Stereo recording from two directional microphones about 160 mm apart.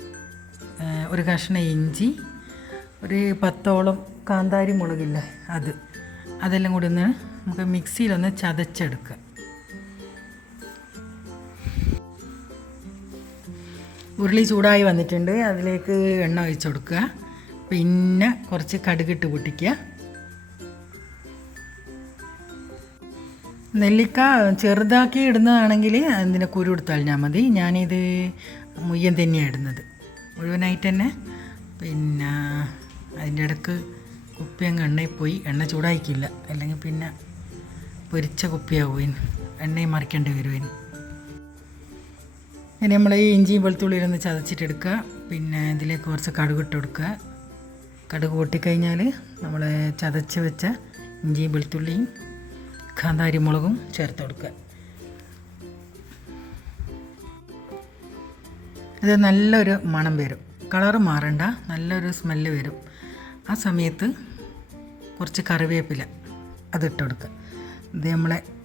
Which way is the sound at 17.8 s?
25° right (ahead or behind).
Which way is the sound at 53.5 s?
10° left (ahead or behind).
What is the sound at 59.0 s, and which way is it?
Speech, 20° right (ahead or behind).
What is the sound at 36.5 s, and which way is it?
Speech, 15° right (ahead or behind).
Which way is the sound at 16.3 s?
5° right (ahead or behind).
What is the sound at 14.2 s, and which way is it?
Speech, 10° right (ahead or behind).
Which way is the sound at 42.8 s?
20° right (ahead or behind).